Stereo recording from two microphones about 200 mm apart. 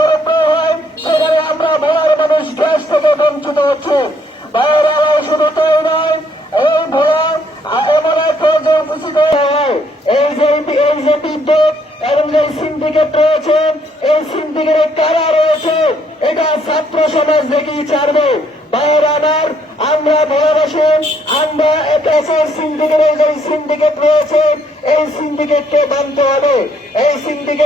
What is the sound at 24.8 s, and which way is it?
Speech, 30° left (ahead or behind).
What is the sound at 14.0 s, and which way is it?
A man's voice, 30° left (ahead or behind).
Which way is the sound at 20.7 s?
25° left (ahead or behind).